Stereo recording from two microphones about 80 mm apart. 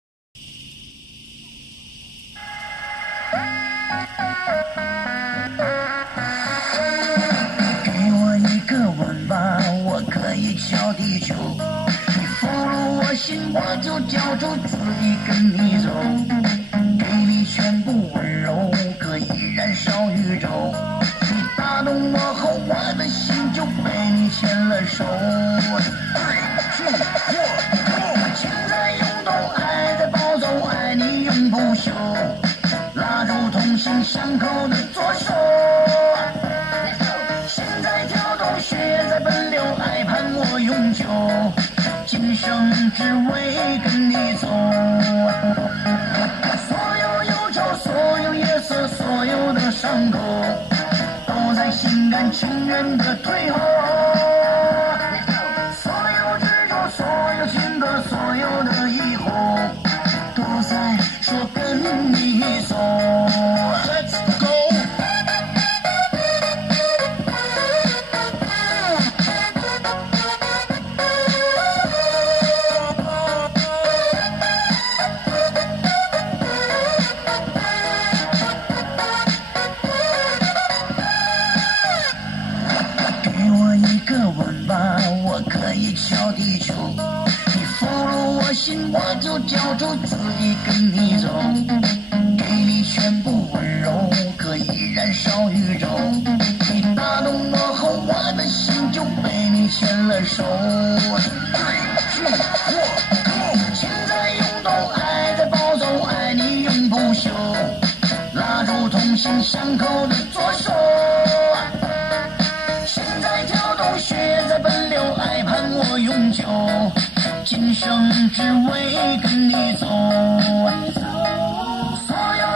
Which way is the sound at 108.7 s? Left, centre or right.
Centre.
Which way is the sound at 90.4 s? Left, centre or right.
Centre.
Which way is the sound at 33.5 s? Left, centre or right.
Left.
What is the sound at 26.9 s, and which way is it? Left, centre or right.
Music, left.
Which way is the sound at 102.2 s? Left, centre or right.
Left.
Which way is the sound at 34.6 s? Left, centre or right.
Left.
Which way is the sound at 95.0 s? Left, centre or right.
Centre.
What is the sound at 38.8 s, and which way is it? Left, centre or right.
Music, left.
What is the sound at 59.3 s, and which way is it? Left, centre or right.
Music, left.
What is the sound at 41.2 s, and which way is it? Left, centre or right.
Music, left.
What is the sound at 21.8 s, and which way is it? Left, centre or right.
Music, left.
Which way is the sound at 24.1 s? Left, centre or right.
Left.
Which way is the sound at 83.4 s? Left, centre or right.
Left.